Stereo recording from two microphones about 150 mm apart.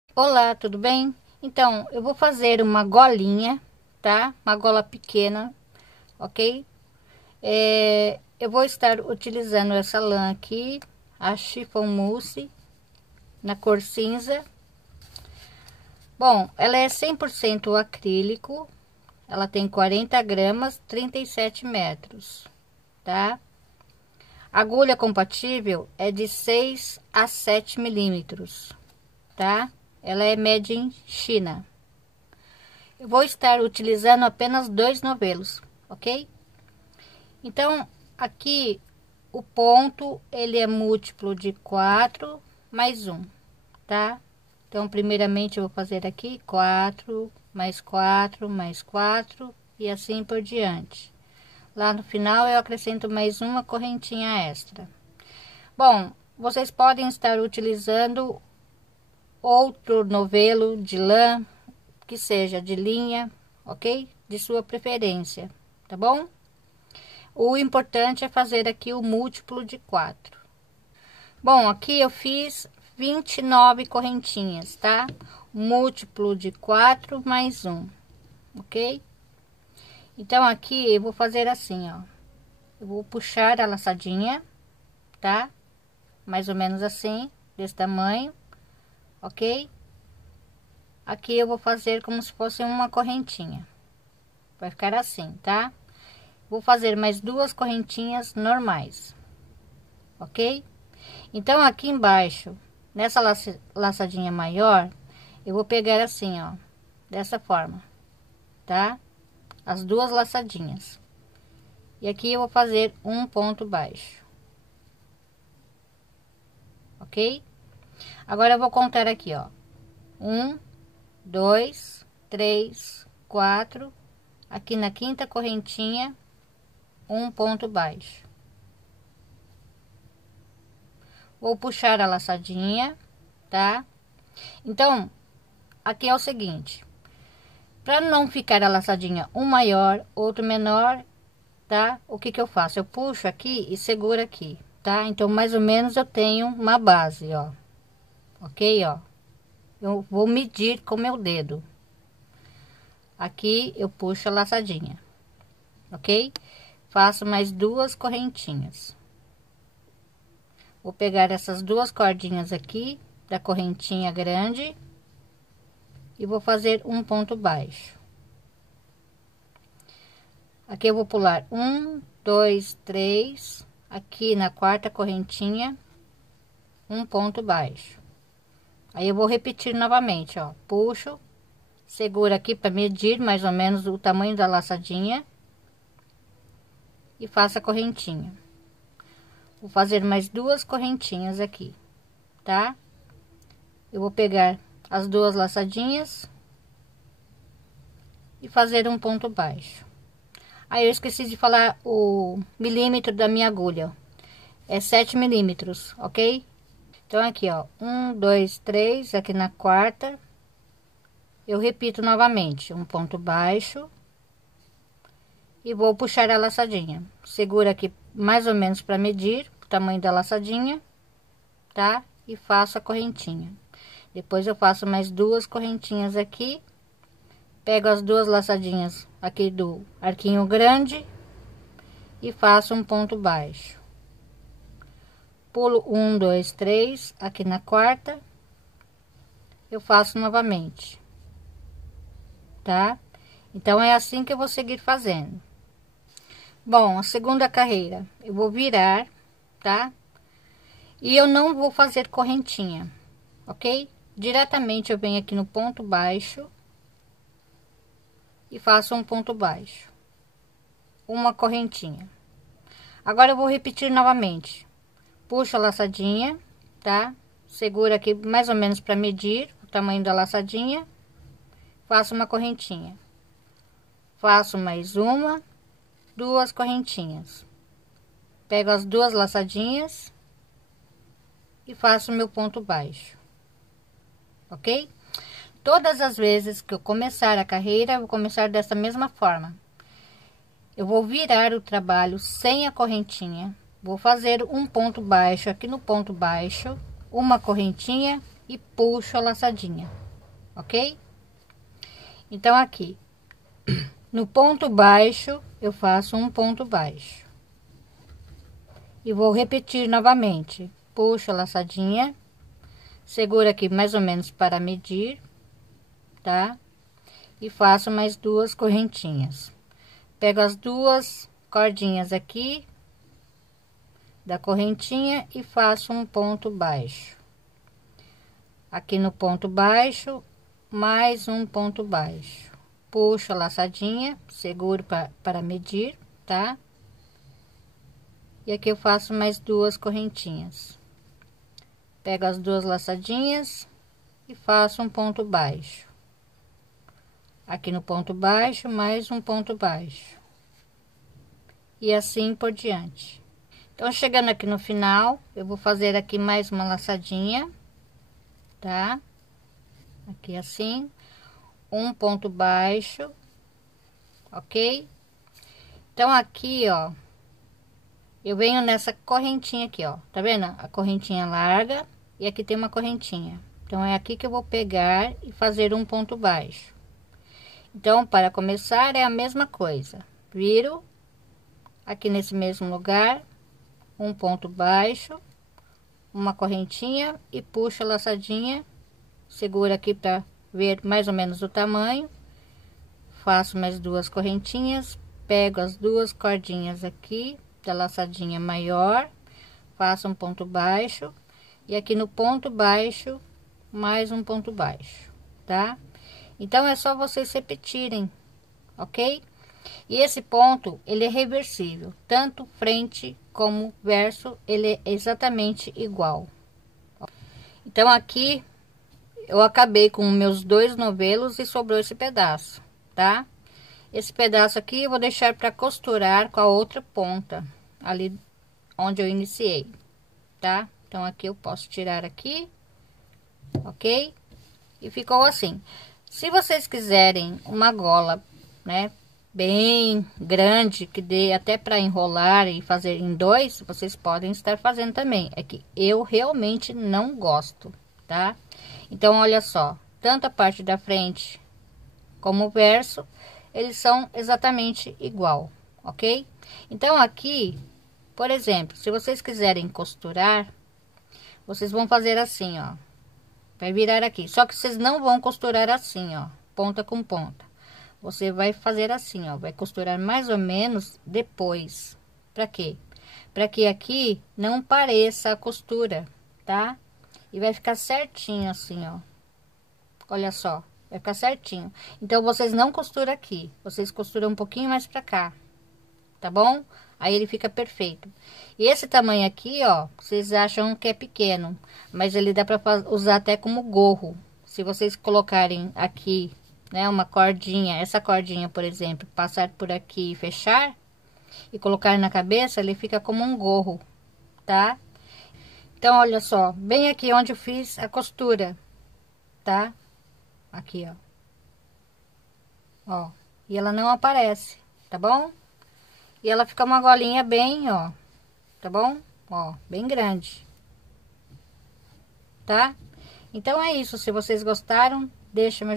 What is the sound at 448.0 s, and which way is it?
Speech, 25° right (ahead or behind).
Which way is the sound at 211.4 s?
25° right (ahead or behind).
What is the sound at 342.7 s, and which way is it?
Speech, 45° right (ahead or behind).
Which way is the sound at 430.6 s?
35° right (ahead or behind).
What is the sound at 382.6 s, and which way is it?
Speech, 30° right (ahead or behind).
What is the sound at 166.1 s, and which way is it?
A woman's voice, 25° right (ahead or behind).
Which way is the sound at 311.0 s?
40° right (ahead or behind).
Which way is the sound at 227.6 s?
20° right (ahead or behind).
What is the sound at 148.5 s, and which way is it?
A woman's voice, 20° right (ahead or behind).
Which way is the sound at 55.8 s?
20° right (ahead or behind).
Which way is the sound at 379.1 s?
40° right (ahead or behind).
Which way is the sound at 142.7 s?
20° right (ahead or behind).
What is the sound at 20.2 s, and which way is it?
A woman's voice, 30° right (ahead or behind).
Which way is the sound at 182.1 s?
25° right (ahead or behind).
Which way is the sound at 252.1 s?
25° right (ahead or behind).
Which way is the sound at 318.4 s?
40° right (ahead or behind).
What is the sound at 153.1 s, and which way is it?
A woman's voice, 20° right (ahead or behind).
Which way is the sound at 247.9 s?
25° right (ahead or behind).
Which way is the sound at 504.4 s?
30° right (ahead or behind).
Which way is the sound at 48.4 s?
30° right (ahead or behind).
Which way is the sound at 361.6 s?
35° right (ahead or behind).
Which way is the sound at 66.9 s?
20° right (ahead or behind).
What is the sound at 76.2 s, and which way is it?
Speech, 30° right (ahead or behind).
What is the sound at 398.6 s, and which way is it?
Speech, 30° right (ahead or behind).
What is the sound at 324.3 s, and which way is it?
A woman's voice, 25° right (ahead or behind).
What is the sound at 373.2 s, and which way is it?
A woman's voice, 30° right (ahead or behind).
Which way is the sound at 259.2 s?
25° right (ahead or behind).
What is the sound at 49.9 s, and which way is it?
Speech, 20° right (ahead or behind).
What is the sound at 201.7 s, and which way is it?
Speech, 20° right (ahead or behind).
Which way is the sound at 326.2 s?
40° right (ahead or behind).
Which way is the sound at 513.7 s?
25° right (ahead or behind).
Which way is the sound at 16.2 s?
20° right (ahead or behind).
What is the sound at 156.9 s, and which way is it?
A woman's voice, 20° right (ahead or behind).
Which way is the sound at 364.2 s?
35° right (ahead or behind).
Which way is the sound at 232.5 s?
25° right (ahead or behind).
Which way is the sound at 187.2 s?
20° right (ahead or behind).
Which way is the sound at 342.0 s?
20° right (ahead or behind).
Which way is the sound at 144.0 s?
20° right (ahead or behind).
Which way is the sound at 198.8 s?
20° right (ahead or behind).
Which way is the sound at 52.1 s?
20° right (ahead or behind).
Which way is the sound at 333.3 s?
20° right (ahead or behind).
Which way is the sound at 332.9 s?
40° right (ahead or behind).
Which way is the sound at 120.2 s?
20° right (ahead or behind).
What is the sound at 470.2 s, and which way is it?
Speech, 45° right (ahead or behind).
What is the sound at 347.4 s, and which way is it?
A woman's voice, 30° right (ahead or behind).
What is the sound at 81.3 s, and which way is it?
Speech, 20° right (ahead or behind).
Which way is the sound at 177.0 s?
35° right (ahead or behind).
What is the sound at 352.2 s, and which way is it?
Speech, 30° right (ahead or behind).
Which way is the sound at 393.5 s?
30° right (ahead or behind).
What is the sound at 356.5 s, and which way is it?
Speech, 45° right (ahead or behind).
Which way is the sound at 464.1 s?
25° right (ahead or behind).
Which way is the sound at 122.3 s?
20° right (ahead or behind).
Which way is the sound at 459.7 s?
30° right (ahead or behind).